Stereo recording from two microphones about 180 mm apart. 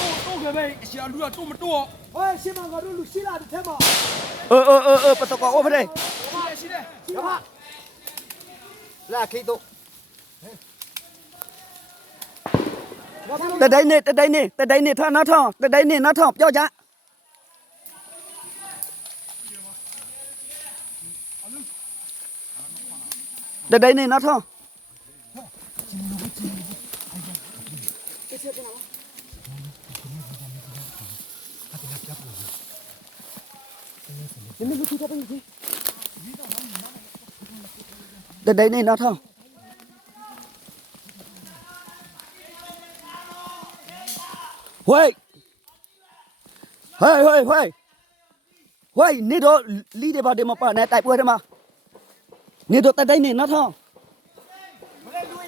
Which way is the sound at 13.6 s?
15° right (ahead or behind).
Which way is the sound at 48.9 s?
25° right (ahead or behind).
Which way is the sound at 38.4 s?
25° right (ahead or behind).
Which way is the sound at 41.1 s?
60° right (ahead or behind).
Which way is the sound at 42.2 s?
20° right (ahead or behind).